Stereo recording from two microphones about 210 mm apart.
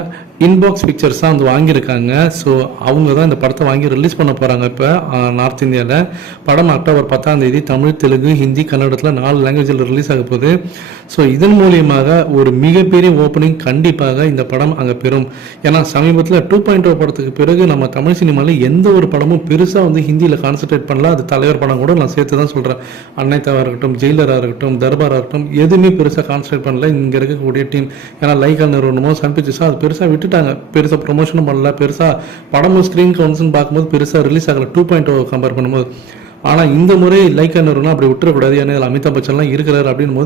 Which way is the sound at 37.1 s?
50° right (ahead or behind).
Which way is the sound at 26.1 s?
50° right (ahead or behind).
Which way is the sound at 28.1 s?
50° right (ahead or behind).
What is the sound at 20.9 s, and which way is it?
A man's voice, 50° right (ahead or behind).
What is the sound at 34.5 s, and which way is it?
A man's voice, 55° right (ahead or behind).